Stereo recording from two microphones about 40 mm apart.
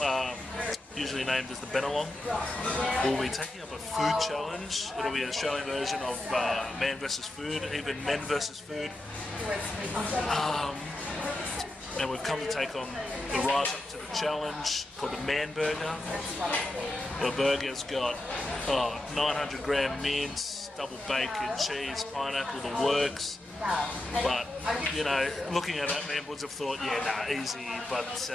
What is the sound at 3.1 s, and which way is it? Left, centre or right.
Speech, centre.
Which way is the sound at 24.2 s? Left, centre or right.
Centre.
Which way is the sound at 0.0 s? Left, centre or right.
Centre.